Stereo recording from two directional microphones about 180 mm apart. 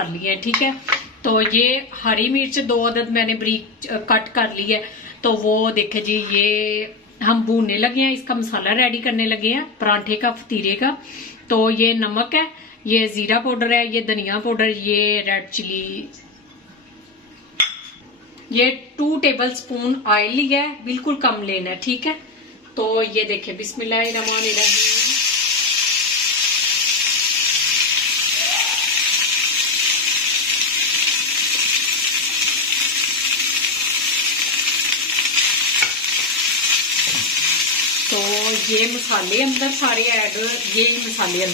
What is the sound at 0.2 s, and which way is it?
Speech, 55° left (ahead or behind).